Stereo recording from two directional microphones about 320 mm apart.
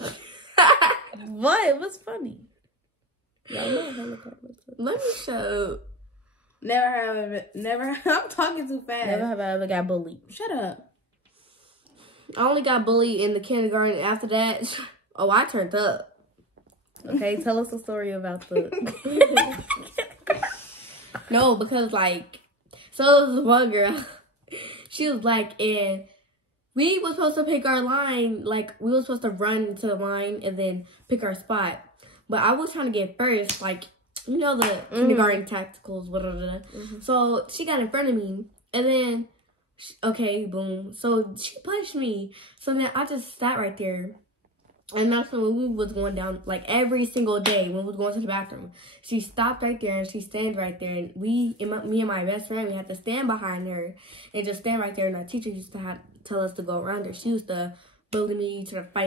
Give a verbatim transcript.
What? What's funny? Y'all know helicopter. Let me show. Never have, never. I'm talking too fast. Never have I ever got bullied. Shut up. I only got bullied in the kindergarten. After that, oh, I turned up. Okay, tell us a story about the. No, because like, so this one girl, she was black, and we were supposed to pick our line. Like, we were supposed to run to the line and then pick our spot. But I was trying to get first, like, you know, the mm-hmm. kindergarten tacticals, whatever. Mm-hmm. So she got in front of me, and then, she, okay, boom. So she punched me. So then I just sat right there. And that's when we was going down, like, every single day when we was going to the bathroom. She stopped right there, and she stand right there. And we, and my, me and my best friend, we had to stand behind her and just stand right there. And our teacher used to have, tell us to go around her. She used to bully me to the fight.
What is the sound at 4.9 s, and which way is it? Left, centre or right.
A woman's voice, centre.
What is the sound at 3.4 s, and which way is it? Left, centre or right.
Speech, centre.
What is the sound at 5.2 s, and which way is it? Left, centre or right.
Speech, centre.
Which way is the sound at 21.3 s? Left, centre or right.
Centre.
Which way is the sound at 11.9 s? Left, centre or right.
Centre.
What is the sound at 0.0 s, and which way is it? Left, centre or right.
Laughter, centre.